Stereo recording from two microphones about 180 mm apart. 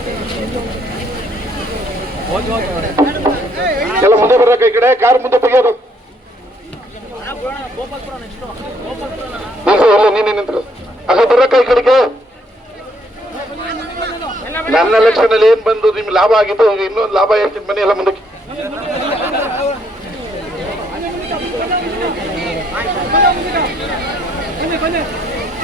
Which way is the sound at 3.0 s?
15° right (ahead or behind).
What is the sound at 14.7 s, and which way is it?
A man's voice, centre (ahead or behind).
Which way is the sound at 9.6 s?
5° right (ahead or behind).